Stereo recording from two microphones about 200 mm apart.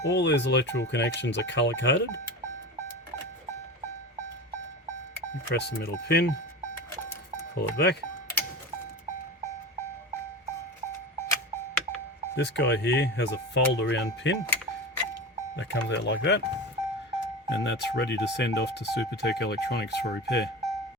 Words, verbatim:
All these electrical connections are color coded. You press the middle pin, pull it back. This guy here has a fold around pin that comes out like that, and that's ready to send off to Supertech Electronics for repair.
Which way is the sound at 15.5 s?
60° left (ahead or behind).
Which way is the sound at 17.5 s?
60° left (ahead or behind).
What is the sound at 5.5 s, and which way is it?
Speech, 55° left (ahead or behind).